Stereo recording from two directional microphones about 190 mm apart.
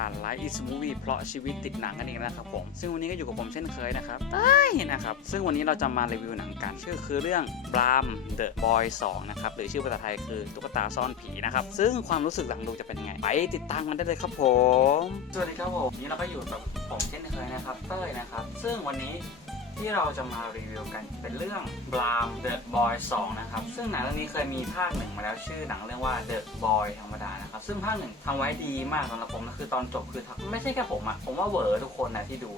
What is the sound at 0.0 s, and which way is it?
Music, 45° left (ahead or behind).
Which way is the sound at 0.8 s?
40° left (ahead or behind).